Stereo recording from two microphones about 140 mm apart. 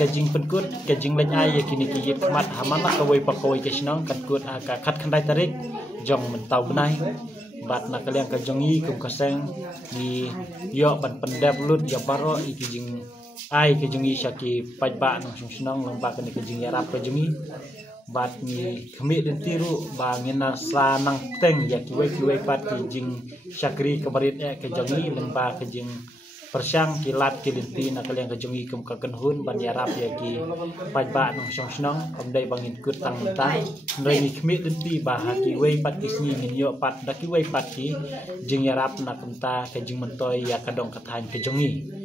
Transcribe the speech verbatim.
cái chính phân cốt cái chính lên ai vậy kini kiji mặt hàm mắt cái quay pakoi cái sinong cái cốt cái khát khăn đại tarik dòng mình tàu bên này bát nak kalian cái dòng y cũng có sang di yo ban pendap lut yo baro cái chính ai cái dòng y saki paj bạn nong sinong long bak cái chính Arab cái dòng y bát ni kami dan tiru bangina sanang teng ya kiwai kiwai pat cái chính sakri kabarit cái dòng y long bak cái chính persang kilat kilinti nak kalian kejongi kum kakenhun ban yarap ya ki pajba nong song snong omdai bangin kut tang mentai nrei khmi dinti bahaki wei pat kisni minyo pat daki wei pat ki jing yarap nak menta kejing mentoy ya kadong kathan kejongi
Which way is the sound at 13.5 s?
10° left (ahead or behind).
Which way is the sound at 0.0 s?
15° left (ahead or behind).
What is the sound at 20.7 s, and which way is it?
A man's voice, 20° left (ahead or behind).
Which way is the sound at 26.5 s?
10° left (ahead or behind).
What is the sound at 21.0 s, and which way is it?
Speech, 20° left (ahead or behind).